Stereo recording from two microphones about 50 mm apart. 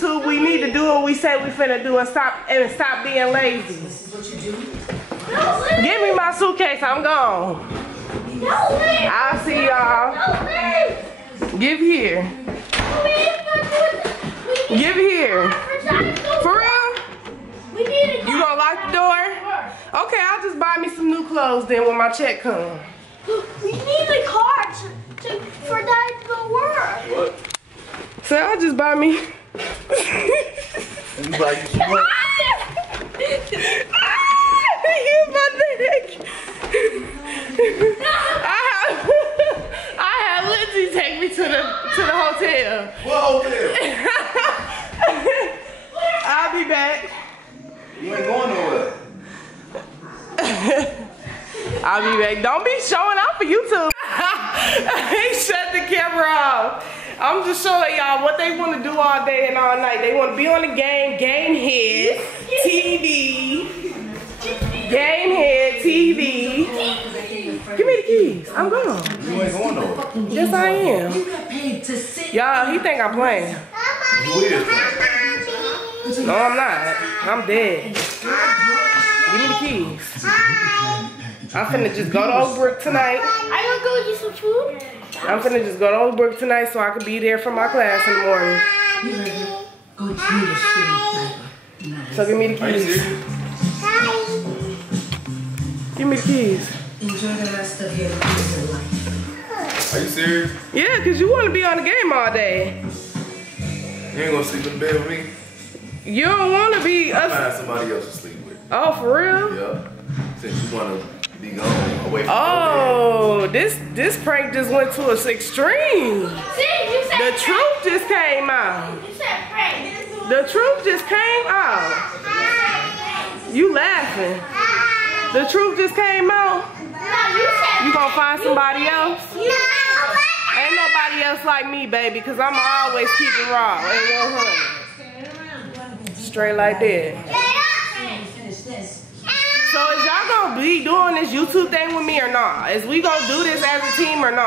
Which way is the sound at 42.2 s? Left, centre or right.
Right.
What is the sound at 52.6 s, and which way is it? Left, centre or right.
A woman's voice, left.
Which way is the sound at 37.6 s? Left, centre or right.
Centre.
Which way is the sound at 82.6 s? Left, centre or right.
Centre.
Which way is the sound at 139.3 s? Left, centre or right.
Left.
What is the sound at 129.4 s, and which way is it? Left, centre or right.
Child singing, centre.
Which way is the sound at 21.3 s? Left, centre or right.
Centre.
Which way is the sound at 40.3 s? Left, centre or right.
Right.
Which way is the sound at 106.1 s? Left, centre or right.
Right.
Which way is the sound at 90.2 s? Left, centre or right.
Left.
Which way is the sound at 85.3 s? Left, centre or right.
Centre.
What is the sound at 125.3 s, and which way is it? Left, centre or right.
A woman's voice, right.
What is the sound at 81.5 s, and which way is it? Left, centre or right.
A man's voice, centre.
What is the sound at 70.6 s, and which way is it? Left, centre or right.
A woman's voice, centre.